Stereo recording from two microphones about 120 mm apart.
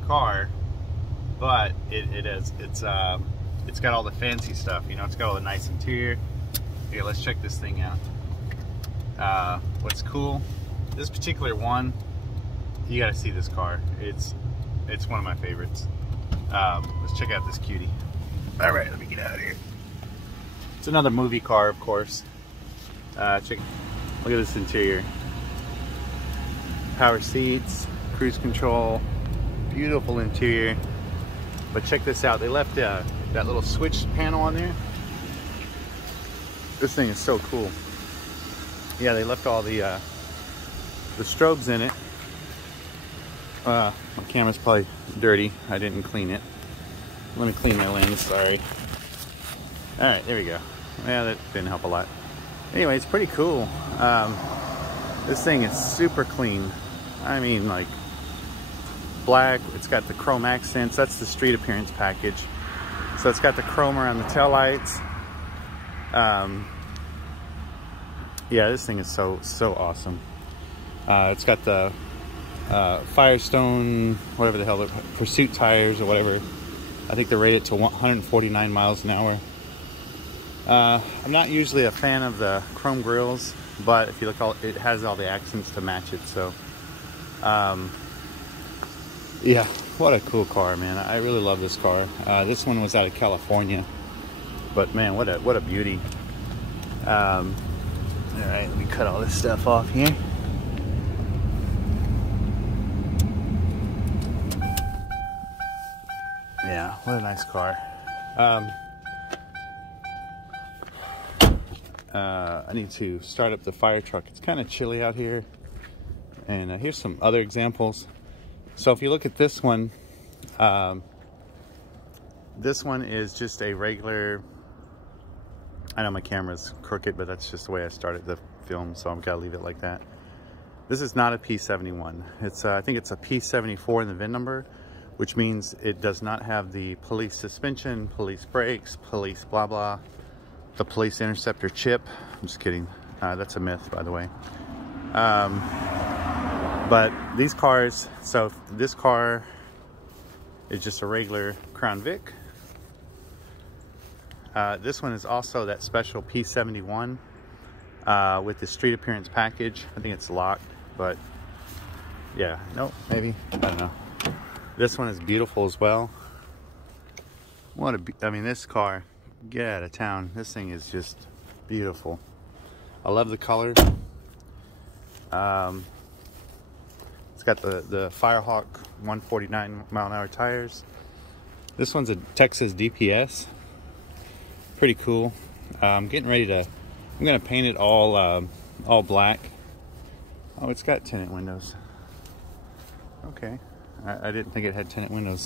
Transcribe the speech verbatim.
car, but it, it is it's um it's got all the fancy stuff, you know. It's got all the nice interior. Okay, let's check this thing out. Uh, what's cool, this particular one, you got to see this car. It's it's one of my favorites. Um, let's check out this cutie. All right, let me get out of here. It's another movie car, of course. Uh, check. Look at this interior. Power seats, cruise control, beautiful interior. But check this out. They left uh, that little switch panel on there. This thing is so cool. Yeah, they left all the uh, the strobes in it. Uh, my camera's probably dirty. I didn't clean it. Let me clean my lens. Sorry. All right, there we go. Yeah, that didn't help a lot. Anyway, it's pretty cool. Um, this thing is super clean. I mean, like black. It's got the chrome accents. That's the street appearance package. So it's got the chrome around the taillights. Um, yeah, this thing is so so awesome. Uh, it's got the uh, Firestone, whatever the hell, the Pursuit tires or whatever. I think they're rated to one hundred forty-nine miles an hour. Uh, I'm not usually a fan of the chrome grills, but if you look, all it has all the accents to match it. So, um, yeah, what a cool car, man! I really love this car. Uh, this one was out of California, but man, what a what a beauty. Um, all right, let me cut all this stuff off here. Yeah, what a nice car. Um, uh, I need to start up the fire truck. It's kind of chilly out here. And uh, here's some other examples. So if you look at this one, um, this one is just a regular, I know my camera's crooked, but that's just the way I started the film, so I'm gotta leave it like that. This is not a P seventy-one. It's uh, I think it's a P seventy-four in the V I N number, which means it does not have the police suspension, police brakes, police blah blah, the police interceptor chip. I'm just kidding. Uh, that's a myth, by the way. Um, but these cars, so this car is just a regular Crown Vic. Uh, this one is also that special P seventy-one uh, with the street appearance package. I think it's locked, but yeah, nope, maybe, I don't know. This one is beautiful as well. What a, I mean, this car, get out of town. This thing is just beautiful. I love the color. Um, it's got the, the Firehawk one forty-nine mile an hour tires. This one's a Texas D P S. Pretty cool. Uh, I'm getting ready to, I'm gonna paint it all, um, all black. Oh, it's got tinted windows. Okay. I, I didn't think it had tinted windows.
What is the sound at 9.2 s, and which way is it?
Speech, 5° right (ahead or behind).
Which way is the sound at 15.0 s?
5° right (ahead or behind).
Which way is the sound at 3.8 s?
5° left (ahead or behind).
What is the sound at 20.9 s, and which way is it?
Speech, 35° left (ahead or behind).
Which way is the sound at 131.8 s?
35° left (ahead or behind).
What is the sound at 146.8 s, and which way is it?
Speech, 25° left (ahead or behind).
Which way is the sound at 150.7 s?
20° left (ahead or behind).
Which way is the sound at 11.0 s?
Centre (ahead or behind).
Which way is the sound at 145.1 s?
20° left (ahead or behind).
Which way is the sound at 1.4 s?
5° left (ahead or behind).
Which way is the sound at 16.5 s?
Centre (ahead or behind).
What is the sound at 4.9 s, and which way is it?
Speech, 15° right (ahead or behind).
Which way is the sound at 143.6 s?
30° left (ahead or behind).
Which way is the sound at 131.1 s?
20° left (ahead or behind).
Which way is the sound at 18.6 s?
20° right (ahead or behind).